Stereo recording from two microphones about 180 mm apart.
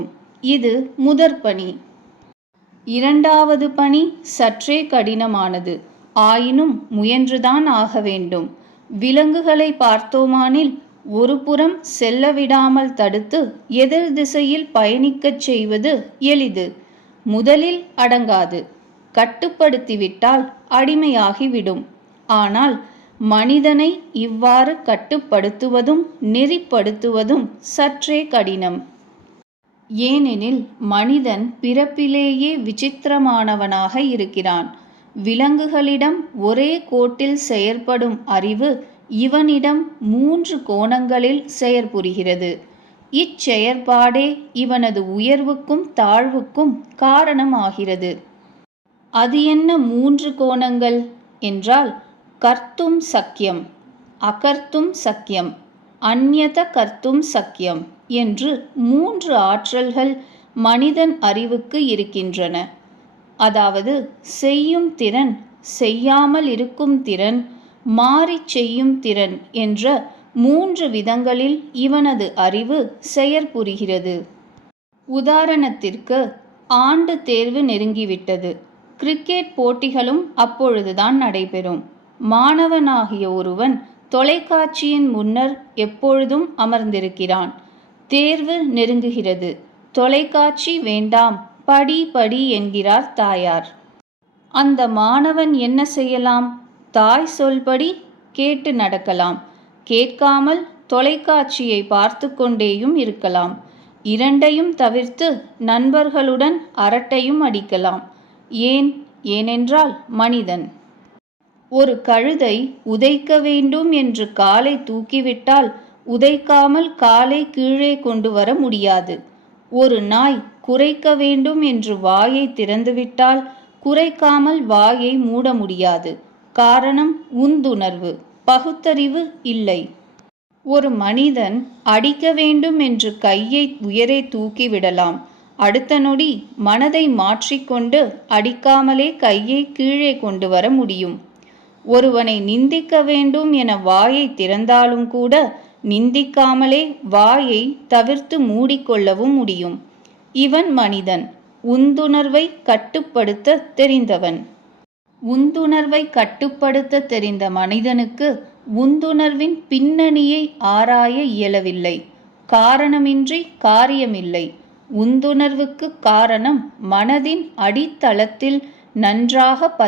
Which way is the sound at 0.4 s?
45° right (ahead or behind).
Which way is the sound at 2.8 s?
40° right (ahead or behind).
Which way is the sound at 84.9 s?
35° right (ahead or behind).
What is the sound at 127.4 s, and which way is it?
A woman's voice, 40° right (ahead or behind).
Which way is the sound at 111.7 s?
40° right (ahead or behind).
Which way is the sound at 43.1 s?
45° right (ahead or behind).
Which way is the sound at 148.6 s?
40° right (ahead or behind).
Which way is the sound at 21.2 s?
45° right (ahead or behind).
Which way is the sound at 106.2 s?
30° right (ahead or behind).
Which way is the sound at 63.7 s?
35° right (ahead or behind).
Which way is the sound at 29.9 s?
40° right (ahead or behind).